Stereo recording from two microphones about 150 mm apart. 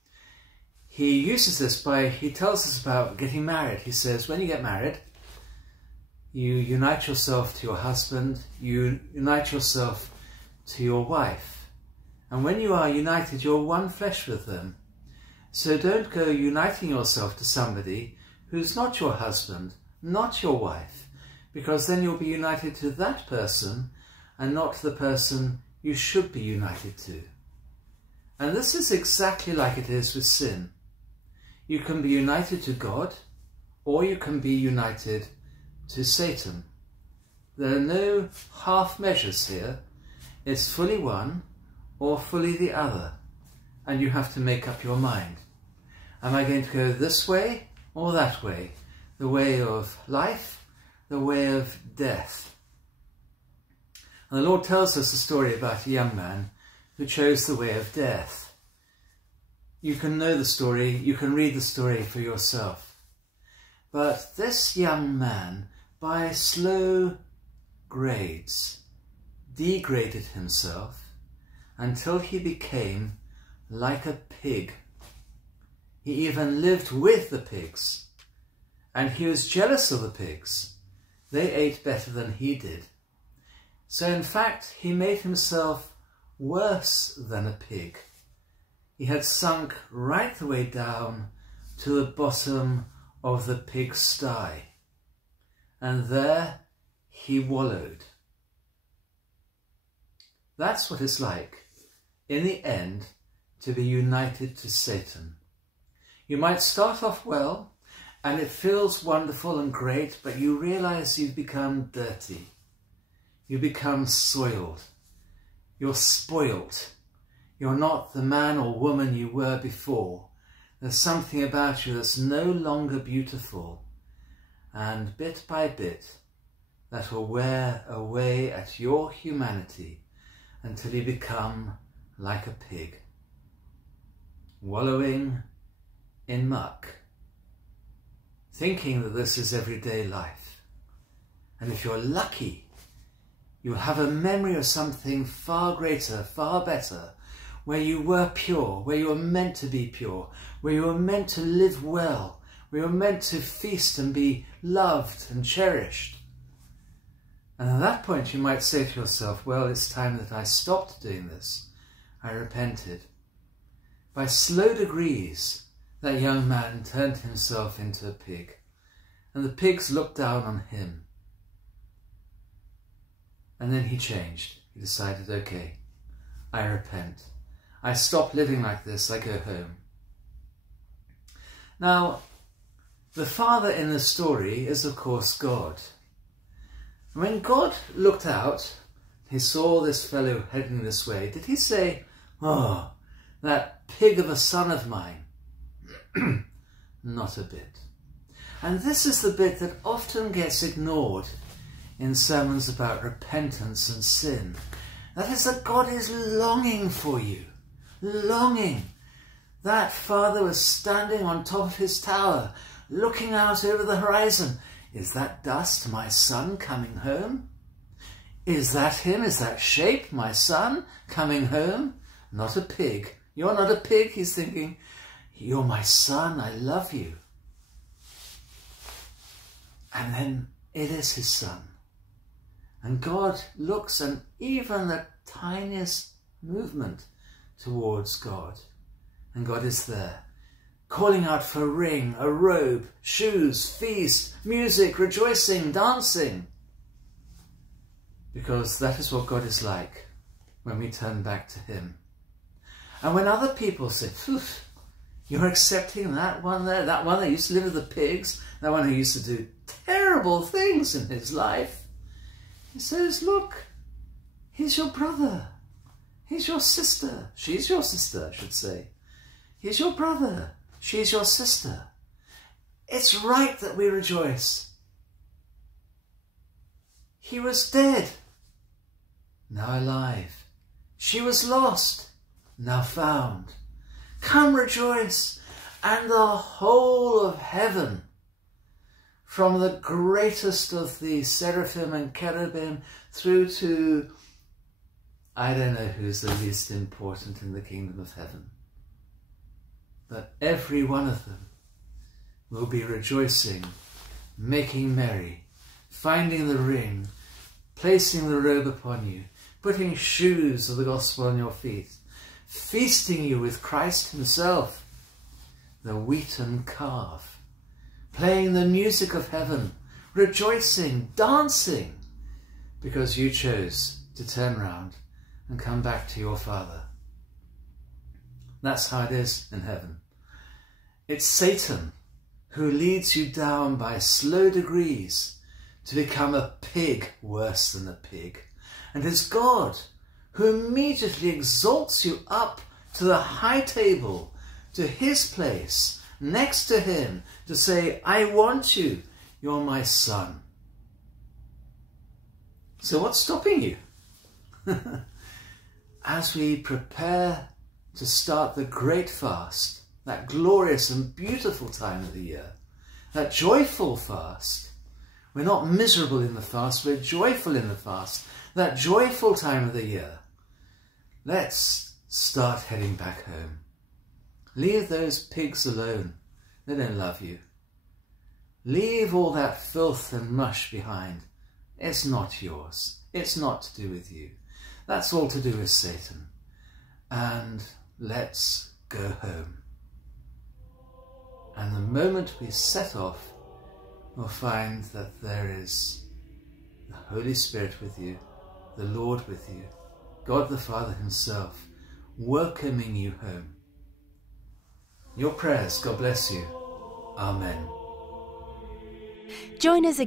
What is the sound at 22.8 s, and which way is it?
Speech, 15° right (ahead or behind).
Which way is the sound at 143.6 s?
15° right (ahead or behind).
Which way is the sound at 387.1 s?
20° right (ahead or behind).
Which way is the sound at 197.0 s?
20° right (ahead or behind).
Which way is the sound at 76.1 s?
20° right (ahead or behind).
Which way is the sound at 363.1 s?
25° right (ahead or behind).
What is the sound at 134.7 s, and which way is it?
Speech, 15° right (ahead or behind).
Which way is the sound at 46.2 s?
20° right (ahead or behind).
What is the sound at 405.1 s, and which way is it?
Speech, 20° right (ahead or behind).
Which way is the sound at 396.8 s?
20° right (ahead or behind).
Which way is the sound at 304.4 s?
20° right (ahead or behind).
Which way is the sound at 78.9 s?
15° right (ahead or behind).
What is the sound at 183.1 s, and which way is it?
Speech, 20° right (ahead or behind).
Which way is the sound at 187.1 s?
15° right (ahead or behind).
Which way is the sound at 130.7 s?
20° right (ahead or behind).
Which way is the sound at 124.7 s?
15° right (ahead or behind).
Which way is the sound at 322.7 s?
20° right (ahead or behind).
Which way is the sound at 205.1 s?
20° right (ahead or behind).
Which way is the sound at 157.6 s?
20° right (ahead or behind).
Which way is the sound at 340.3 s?
20° right (ahead or behind).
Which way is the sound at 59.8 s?
20° right (ahead or behind).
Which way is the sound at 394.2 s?
20° right (ahead or behind).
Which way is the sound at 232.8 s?
25° right (ahead or behind).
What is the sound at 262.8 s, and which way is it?
Speech, 20° right (ahead or behind).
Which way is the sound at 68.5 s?
20° right (ahead or behind).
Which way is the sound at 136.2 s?
20° right (ahead or behind).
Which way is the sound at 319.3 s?
20° right (ahead or behind).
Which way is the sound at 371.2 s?
20° right (ahead or behind).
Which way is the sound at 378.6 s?
20° right (ahead or behind).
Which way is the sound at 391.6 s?
20° right (ahead or behind).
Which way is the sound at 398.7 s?
20° right (ahead or behind).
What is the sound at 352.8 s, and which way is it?
Speech, 20° right (ahead or behind).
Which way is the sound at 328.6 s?
20° right (ahead or behind).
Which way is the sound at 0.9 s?
20° right (ahead or behind).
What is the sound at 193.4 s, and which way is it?
Speech, 20° right (ahead or behind).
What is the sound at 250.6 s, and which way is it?
Speech, 20° right (ahead or behind).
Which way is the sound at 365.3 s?
25° right (ahead or behind).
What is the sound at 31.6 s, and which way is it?
Speech, 20° right (ahead or behind).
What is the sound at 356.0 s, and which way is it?
Speech, 20° right (ahead or behind).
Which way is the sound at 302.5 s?
20° right (ahead or behind).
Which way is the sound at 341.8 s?
20° right (ahead or behind).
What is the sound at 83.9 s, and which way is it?
Speech, 20° right (ahead or behind).